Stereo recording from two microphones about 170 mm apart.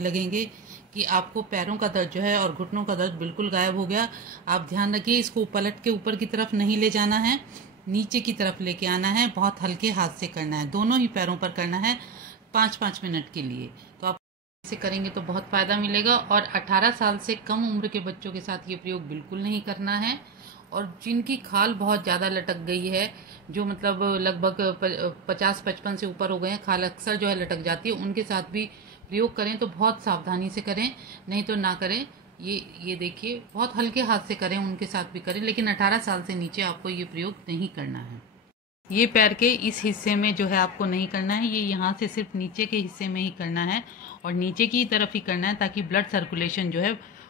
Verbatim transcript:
लगेंगे कि आपको पैरों का दर्द जो है और घुटनों का दर्द बिल्कुल गायब हो गया। आप ध्यान रखिए, इसको पलट के ऊपर की तरफ नहीं ले जाना है, नीचे की तरफ लेके आना है, बहुत हल्के हाथ से करना है, दोनों ही पैरों पर करना है पाँच पाँच मिनट के लिए। तो आप इसे करेंगे तो बहुत फ़ायदा मिलेगा। और अठारह साल से कम उम्र के बच्चों के साथ ये प्रयोग बिल्कुल नहीं करना है। और जिनकी खाल बहुत ज़्यादा लटक गई है, जो मतलब लगभग पचास पचपन से ऊपर हो गए हैं, खाल अक्सर जो है लटक जाती है, उनके साथ भी प्रयोग करें तो बहुत सावधानी से करें, नहीं तो ना करें। ये ये देखिए, बहुत हल्के हाथ से करें, उनके साथ भी करें, लेकिन अठारह साल से नीचे आपको ये प्रयोग नहीं करना है। ये पैर के इस हिस्से में जो है आपको नहीं करना है, ये यहाँ से सिर्फ नीचे के हिस्से में ही करना है और नीचे की तरफ ही करना है, ताकि ब्लड सर्कुलेशन जो है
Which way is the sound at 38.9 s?
55° left (ahead or behind).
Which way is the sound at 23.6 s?
60° right (ahead or behind).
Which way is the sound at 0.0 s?
50° right (ahead or behind).